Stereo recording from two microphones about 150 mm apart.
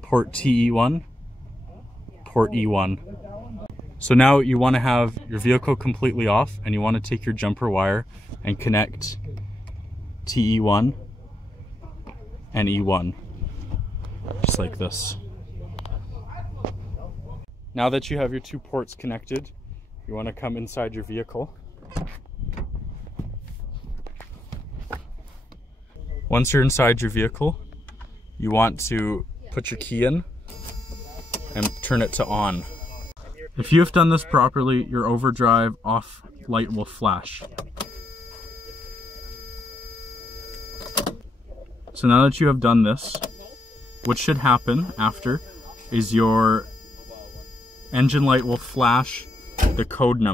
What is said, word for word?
port T E one, port E one. So now you want to have your vehicle completely off and you want to take your jumper wire and connect T E one and E one, just like this. Now that you have your two ports connected, you want to come inside your vehicle. Once you're inside your vehicle, you want to put your key in and turn it to on. If you have done this properly, your overdrive off light will flash. So now that you have done this, what should happen after is your engine light will flash the code number.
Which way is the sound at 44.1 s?
5° right (ahead or behind).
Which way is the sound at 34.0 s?
10° right (ahead or behind).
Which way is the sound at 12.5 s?
20° left (ahead or behind).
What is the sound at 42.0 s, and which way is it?
Speech, 5° right (ahead or behind).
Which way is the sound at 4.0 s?
5° left (ahead or behind).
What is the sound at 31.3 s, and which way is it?
Speech, 10° left (ahead or behind).